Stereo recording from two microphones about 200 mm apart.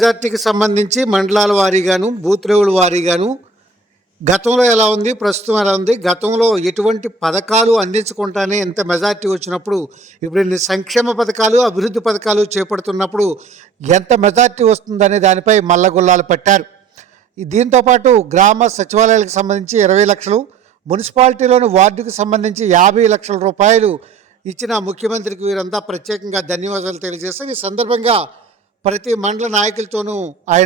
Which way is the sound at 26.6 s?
35° right (ahead or behind).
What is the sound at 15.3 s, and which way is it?
A man's voice, 35° right (ahead or behind).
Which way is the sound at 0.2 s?
35° right (ahead or behind).